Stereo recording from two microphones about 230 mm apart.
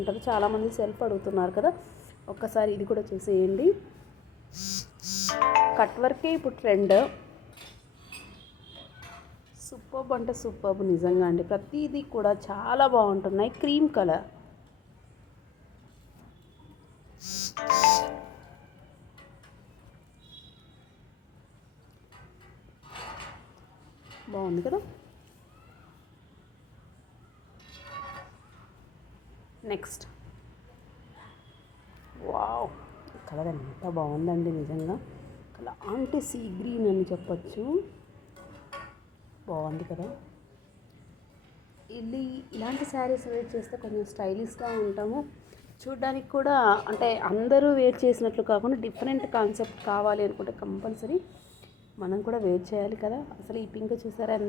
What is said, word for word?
అంటారు. చాలామంది సెల్ఫ్ అడుగుతున్నారు కదా, ఒక్కసారి ఇది కూడా చూసేయండి. కట్ వర్కే ఇప్పుడు ట్రెండ్. సూపర్బ్ అంటే సూపర్బ్ నిజంగా అండి. ప్రతిదీ కూడా చాలా బాగుంటున్నాయి. క్రీమ్ కలర్, బాగుంది కదా. నెక్స్ట్ వావ్, కలర్ ఎంత బాగుందండి నిజంగా. కలర్ అంటే సీ గ్రీన్ అని చెప్పచ్చు. బాగుంది కదా. ఇది ఇలాంటి శారీస్ వేర్ చేస్తే కొంచెం స్టైలిష్గా ఉంటాము. చూడ్డానికి కూడా అంటే అందరూ వేర్ చేసినట్లు కాకుండా డిఫరెంట్ కాన్సెప్ట్ కావాలి అనుకుంటే కంపల్సరీ మనం కూడా వేర్ చేయాలి కదా. అసలు ఈ పింక్ చూసారా ఎంత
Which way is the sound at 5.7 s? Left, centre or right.
Centre.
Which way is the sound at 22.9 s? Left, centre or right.
Left.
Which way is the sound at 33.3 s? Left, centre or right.
Centre.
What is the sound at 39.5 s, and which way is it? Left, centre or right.
A woman's voice, centre.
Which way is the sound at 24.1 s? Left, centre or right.
Left.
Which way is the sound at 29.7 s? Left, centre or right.
Centre.